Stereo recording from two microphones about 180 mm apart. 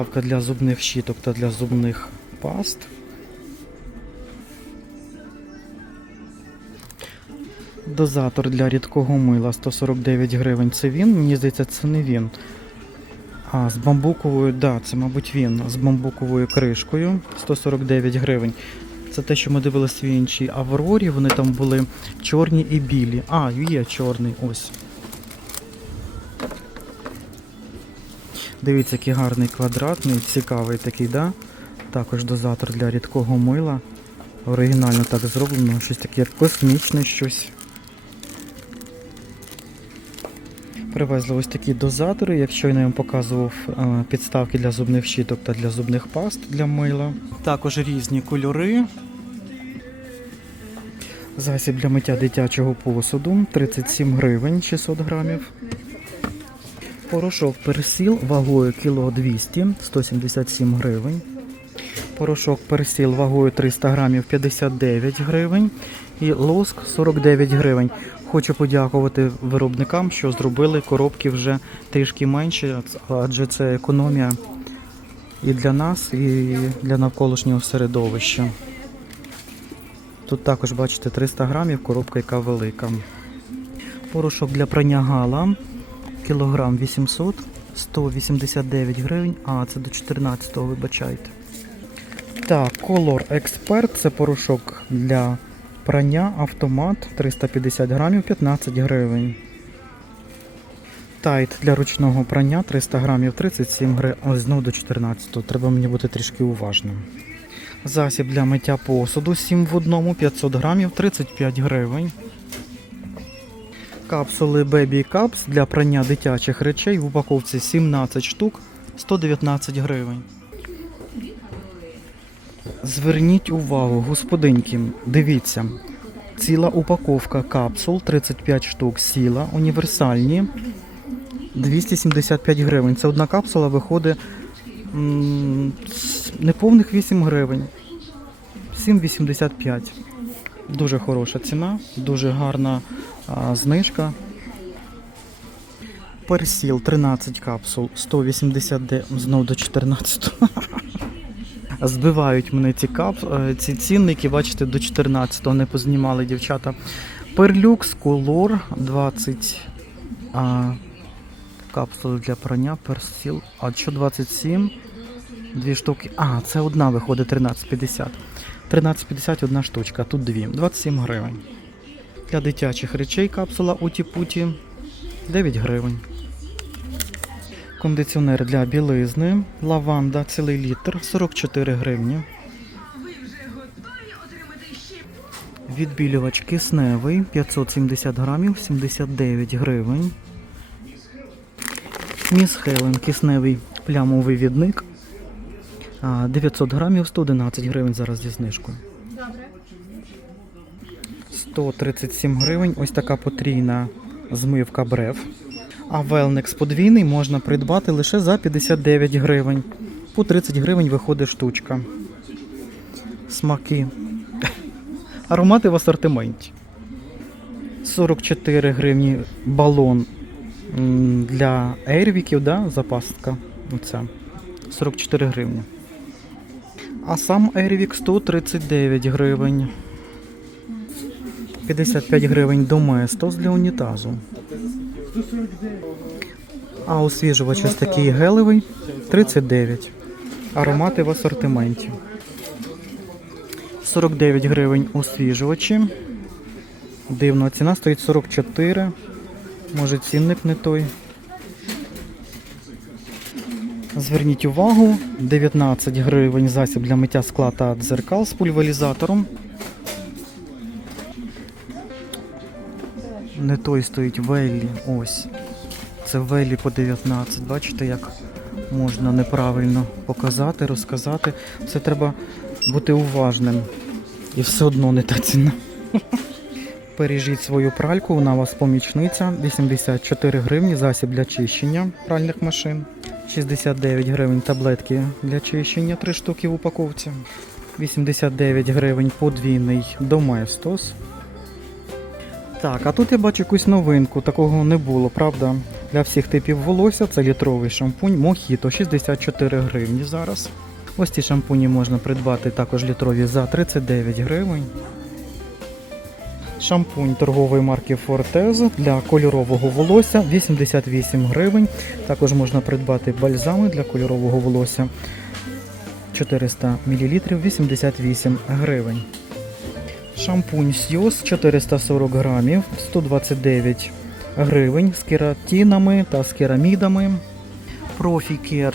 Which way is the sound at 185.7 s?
5° right (ahead or behind).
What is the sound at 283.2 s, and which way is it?
Speech, 10° right (ahead or behind).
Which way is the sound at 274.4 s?
25° right (ahead or behind).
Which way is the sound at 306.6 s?
10° right (ahead or behind).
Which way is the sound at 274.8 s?
5° right (ahead or behind).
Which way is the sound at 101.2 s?
10° right (ahead or behind).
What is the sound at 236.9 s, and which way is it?
Speech, 15° right (ahead or behind).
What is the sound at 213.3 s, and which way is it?
Speech, 15° right (ahead or behind).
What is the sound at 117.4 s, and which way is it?
Speech, centre (ahead or behind).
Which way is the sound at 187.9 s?
10° right (ahead or behind).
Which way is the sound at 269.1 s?
Centre (ahead or behind).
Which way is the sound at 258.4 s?
Centre (ahead or behind).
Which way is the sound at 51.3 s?
10° right (ahead or behind).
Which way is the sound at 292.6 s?
10° right (ahead or behind).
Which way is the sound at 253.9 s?
5° left (ahead or behind).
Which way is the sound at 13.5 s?
10° right (ahead or behind).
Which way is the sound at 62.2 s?
10° right (ahead or behind).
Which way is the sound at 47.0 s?
Centre (ahead or behind).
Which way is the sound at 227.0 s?
5° right (ahead or behind).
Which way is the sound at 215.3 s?
5° right (ahead or behind).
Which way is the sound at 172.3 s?
Centre (ahead or behind).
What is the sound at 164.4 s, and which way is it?
Speech, 10° right (ahead or behind).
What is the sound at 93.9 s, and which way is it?
Speech, 10° right (ahead or behind).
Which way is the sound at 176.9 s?
75° right (ahead or behind).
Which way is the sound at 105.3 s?
20° right (ahead or behind).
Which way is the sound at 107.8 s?
5° right (ahead or behind).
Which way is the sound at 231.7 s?
15° right (ahead or behind).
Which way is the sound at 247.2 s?
15° right (ahead or behind).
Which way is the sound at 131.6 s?
15° right (ahead or behind).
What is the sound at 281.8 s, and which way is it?
Speech, centre (ahead or behind).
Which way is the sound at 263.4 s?
10° right (ahead or behind).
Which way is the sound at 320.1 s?
5° right (ahead or behind).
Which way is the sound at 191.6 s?
5° right (ahead or behind).